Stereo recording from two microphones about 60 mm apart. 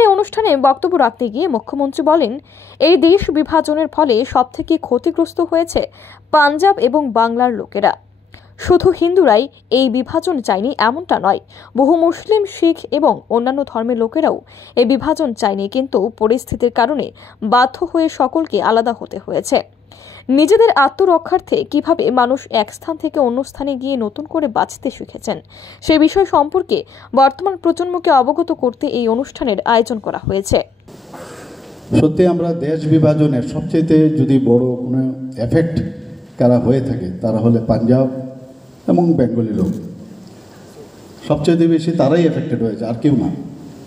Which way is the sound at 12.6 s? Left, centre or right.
Left.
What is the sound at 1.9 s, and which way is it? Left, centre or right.
A woman's voice, left.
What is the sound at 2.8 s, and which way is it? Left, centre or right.
Speech, left.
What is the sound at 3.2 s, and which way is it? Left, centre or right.
A woman's voice, left.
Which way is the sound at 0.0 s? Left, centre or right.
Left.